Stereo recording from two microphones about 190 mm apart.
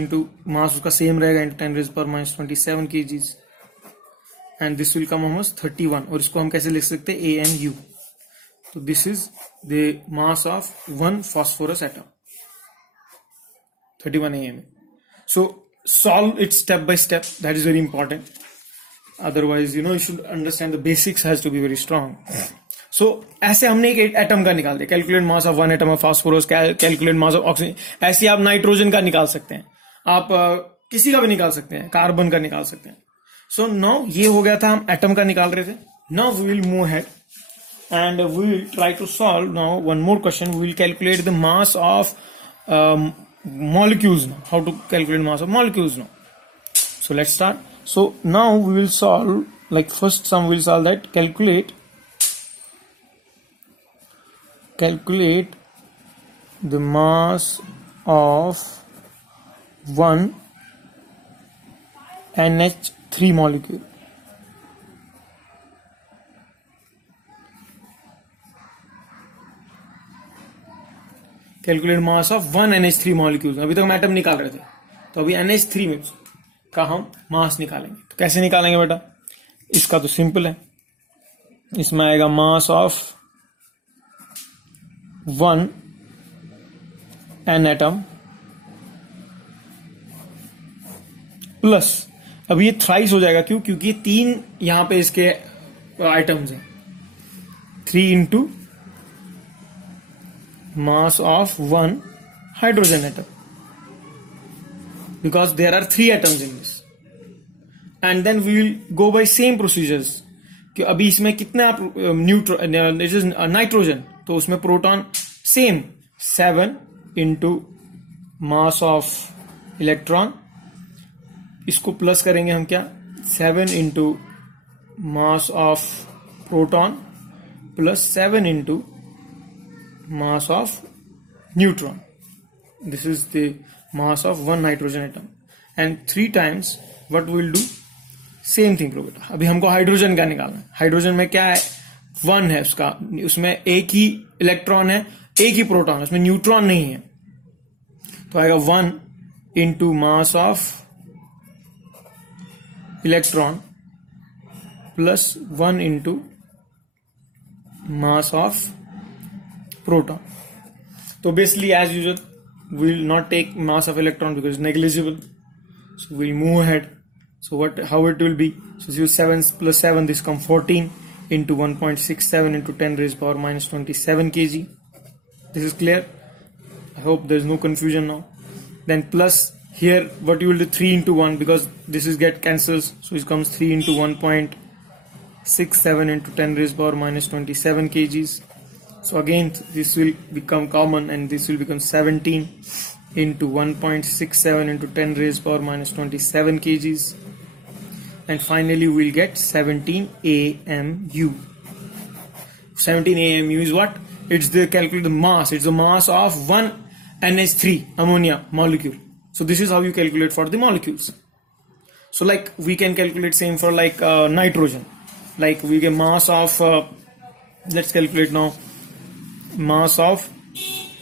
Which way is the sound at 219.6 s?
45° right (ahead or behind).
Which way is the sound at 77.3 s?
45° right (ahead or behind).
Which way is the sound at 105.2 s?
45° right (ahead or behind).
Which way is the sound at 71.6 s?
45° right (ahead or behind).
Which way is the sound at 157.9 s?
45° right (ahead or behind).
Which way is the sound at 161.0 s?
45° right (ahead or behind).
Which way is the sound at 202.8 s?
50° right (ahead or behind).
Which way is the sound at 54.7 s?
30° right (ahead or behind).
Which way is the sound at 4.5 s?
50° right (ahead or behind).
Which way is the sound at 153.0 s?
50° right (ahead or behind).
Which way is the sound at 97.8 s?
45° right (ahead or behind).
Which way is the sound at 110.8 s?
45° right (ahead or behind).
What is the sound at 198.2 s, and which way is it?
Speech, 50° right (ahead or behind).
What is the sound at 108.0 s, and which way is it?
Speech, 45° right (ahead or behind).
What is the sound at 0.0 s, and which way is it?
Speech, 55° right (ahead or behind).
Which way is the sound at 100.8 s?
45° right (ahead or behind).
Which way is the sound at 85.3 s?
25° right (ahead or behind).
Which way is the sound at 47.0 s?
40° right (ahead or behind).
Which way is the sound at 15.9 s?
45° right (ahead or behind).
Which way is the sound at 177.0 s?
45° right (ahead or behind).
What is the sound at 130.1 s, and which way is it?
Speech, 45° right (ahead or behind).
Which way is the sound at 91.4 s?
30° right (ahead or behind).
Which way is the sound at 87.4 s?
30° right (ahead or behind).